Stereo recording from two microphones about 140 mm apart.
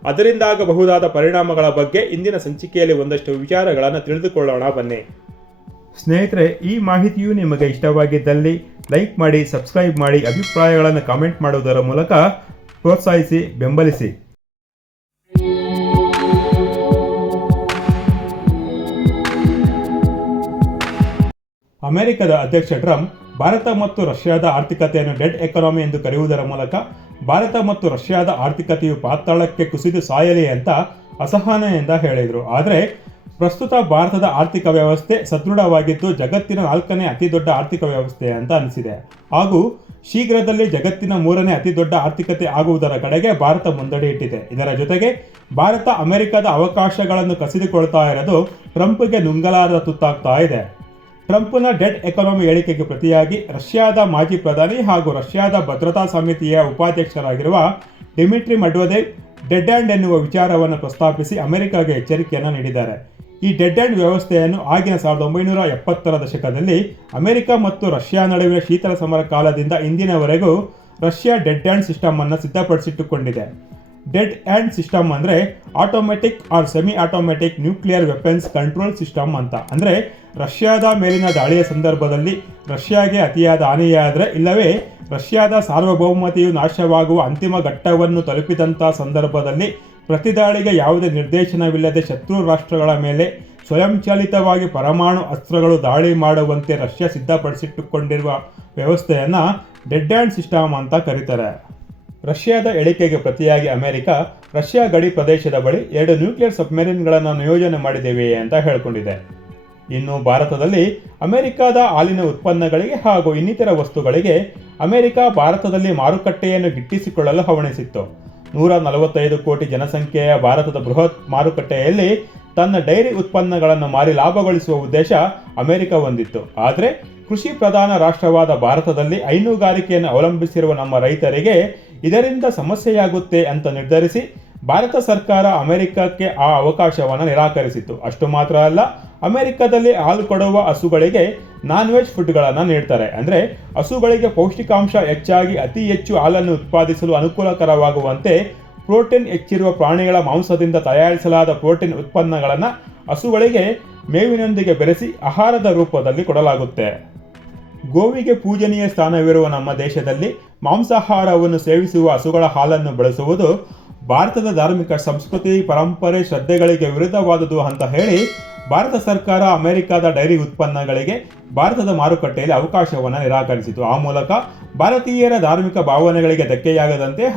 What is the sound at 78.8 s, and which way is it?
Speech, 20° right (ahead or behind).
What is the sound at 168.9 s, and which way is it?
Speech, 10° right (ahead or behind).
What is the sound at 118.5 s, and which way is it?
Speech, 10° right (ahead or behind).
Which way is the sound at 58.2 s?
45° right (ahead or behind).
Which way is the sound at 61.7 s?
45° right (ahead or behind).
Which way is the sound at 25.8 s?
50° right (ahead or behind).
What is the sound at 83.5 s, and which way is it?
Speech, 20° right (ahead or behind).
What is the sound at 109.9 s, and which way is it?
Speech, 10° right (ahead or behind).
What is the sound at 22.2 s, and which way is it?
Speech, 50° right (ahead or behind).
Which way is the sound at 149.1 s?
10° right (ahead or behind).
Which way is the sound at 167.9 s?
Centre (ahead or behind).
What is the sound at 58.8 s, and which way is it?
Speech, 20° right (ahead or behind).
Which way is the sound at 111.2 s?
10° right (ahead or behind).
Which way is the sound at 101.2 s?
35° right (ahead or behind).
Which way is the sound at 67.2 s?
20° right (ahead or behind).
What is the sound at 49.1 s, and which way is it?
Speech, 15° right (ahead or behind).